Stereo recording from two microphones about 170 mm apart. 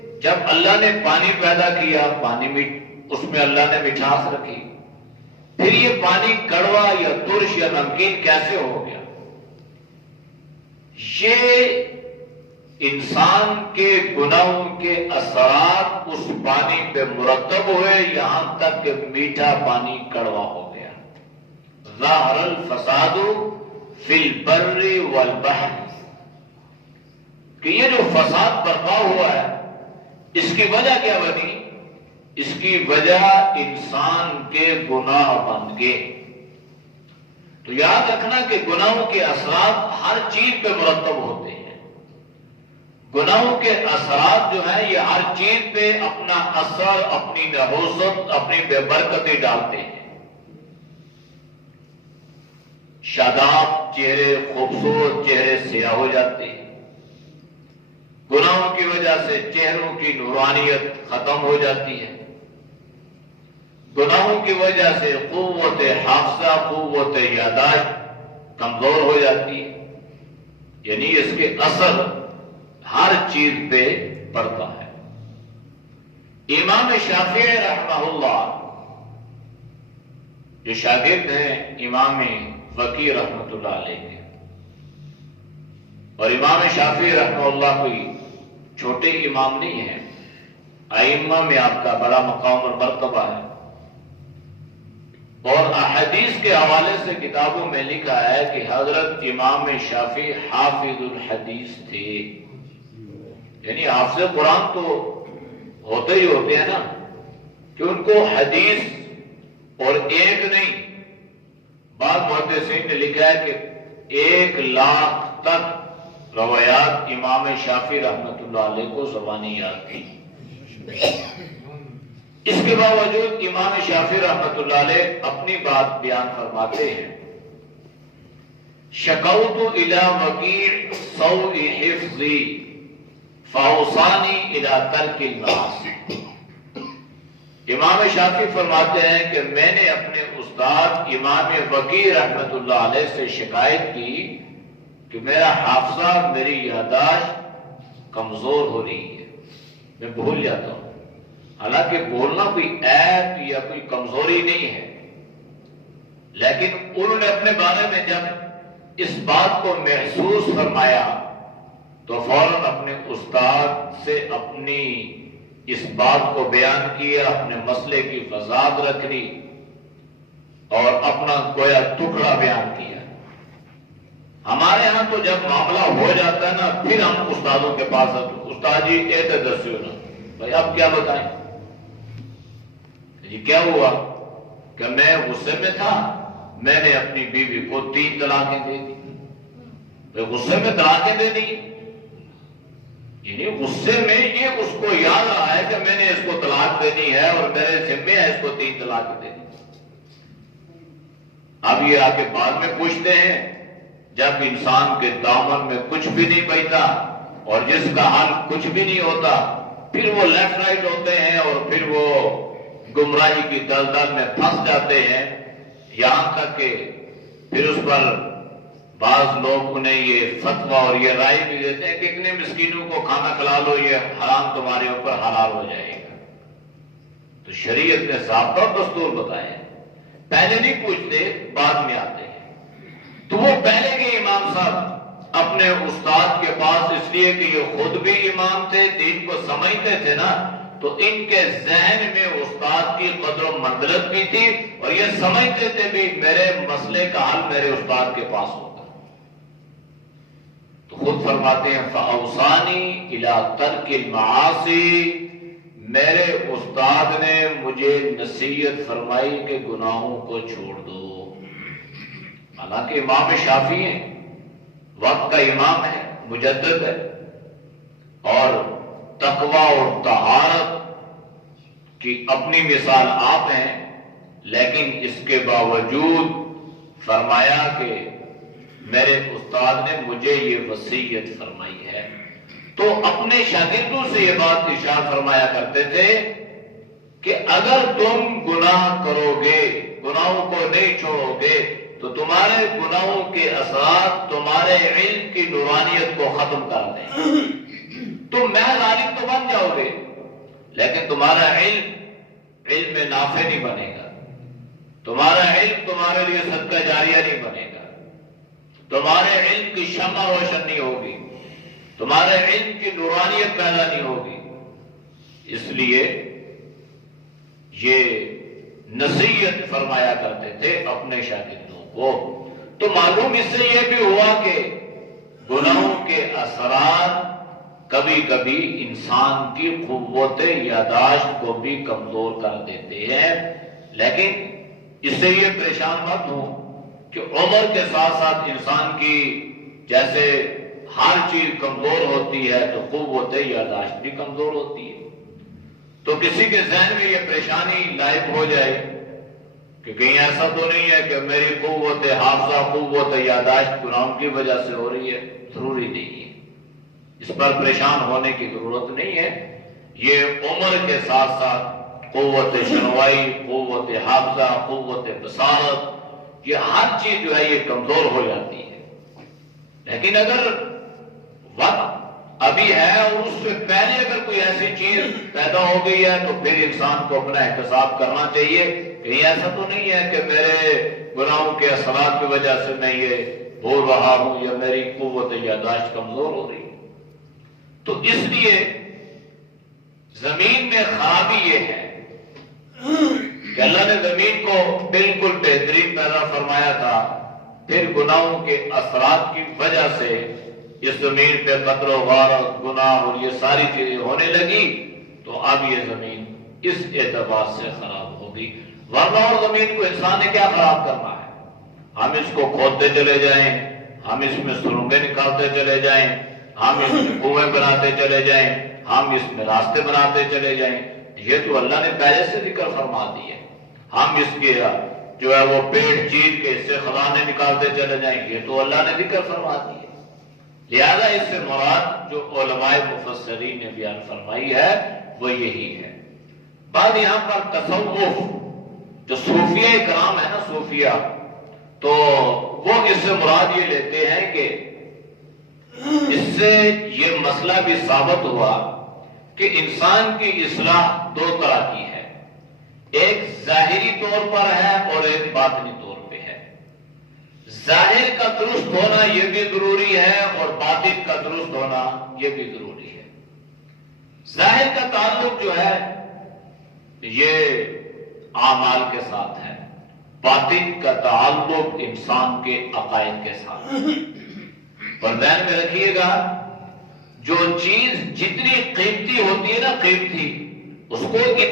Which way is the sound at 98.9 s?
20° left (ahead or behind).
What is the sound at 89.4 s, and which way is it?
A man's voice, 30° left (ahead or behind).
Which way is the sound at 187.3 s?
20° left (ahead or behind).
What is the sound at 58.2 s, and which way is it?
A man's voice, 20° left (ahead or behind).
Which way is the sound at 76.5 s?
20° left (ahead or behind).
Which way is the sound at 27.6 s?
20° left (ahead or behind).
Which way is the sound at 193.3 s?
20° left (ahead or behind).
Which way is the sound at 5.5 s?
15° left (ahead or behind).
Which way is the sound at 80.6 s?
20° left (ahead or behind).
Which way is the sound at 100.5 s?
25° left (ahead or behind).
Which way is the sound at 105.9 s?
15° left (ahead or behind).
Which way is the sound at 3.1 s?
20° left (ahead or behind).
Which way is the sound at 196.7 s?
20° left (ahead or behind).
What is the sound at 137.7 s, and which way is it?
A man's voice, 20° left (ahead or behind).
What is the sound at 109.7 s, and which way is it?
A man's voice, 20° left (ahead or behind).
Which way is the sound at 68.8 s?
20° left (ahead or behind).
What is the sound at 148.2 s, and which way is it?
A man's voice, 20° left (ahead or behind).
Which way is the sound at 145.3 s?
15° left (ahead or behind).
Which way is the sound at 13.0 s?
20° left (ahead or behind).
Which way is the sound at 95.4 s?
20° left (ahead or behind).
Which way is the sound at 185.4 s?
20° left (ahead or behind).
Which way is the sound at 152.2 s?
20° left (ahead or behind).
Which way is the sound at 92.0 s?
20° left (ahead or behind).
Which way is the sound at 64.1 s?
20° left (ahead or behind).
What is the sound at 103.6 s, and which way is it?
A man's voice, 20° left (ahead or behind).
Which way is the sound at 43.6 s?
15° left (ahead or behind).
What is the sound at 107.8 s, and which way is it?
A man's voice, 20° left (ahead or behind).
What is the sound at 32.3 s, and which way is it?
A man's voice, 20° left (ahead or behind).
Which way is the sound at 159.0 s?
20° left (ahead or behind).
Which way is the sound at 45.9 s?
20° left (ahead or behind).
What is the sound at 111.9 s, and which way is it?
A man's voice, 20° left (ahead or behind).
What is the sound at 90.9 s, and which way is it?
A man's voice, 20° left (ahead or behind).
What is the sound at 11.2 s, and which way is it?
Speech, 20° left (ahead or behind).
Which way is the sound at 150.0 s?
20° left (ahead or behind).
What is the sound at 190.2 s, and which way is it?
Speech, 20° left (ahead or behind).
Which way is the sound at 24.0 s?
20° left (ahead or behind).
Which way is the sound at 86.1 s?
20° left (ahead or behind).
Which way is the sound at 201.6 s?
20° left (ahead or behind).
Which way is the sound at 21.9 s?
20° left (ahead or behind).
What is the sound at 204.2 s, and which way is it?
Speech, 20° left (ahead or behind).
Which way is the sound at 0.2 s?
20° left (ahead or behind).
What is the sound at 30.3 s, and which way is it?
A man's voice, 20° left (ahead or behind).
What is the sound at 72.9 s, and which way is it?
A man's voice, 20° left (ahead or behind).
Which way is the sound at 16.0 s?
20° left (ahead or behind).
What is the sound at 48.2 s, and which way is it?
Speech, 20° left (ahead or behind).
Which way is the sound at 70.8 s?
20° left (ahead or behind).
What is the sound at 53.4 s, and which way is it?
A man's voice, 20° left (ahead or behind).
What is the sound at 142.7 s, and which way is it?
A man's voice, 20° left (ahead or behind).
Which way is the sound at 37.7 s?
20° left (ahead or behind).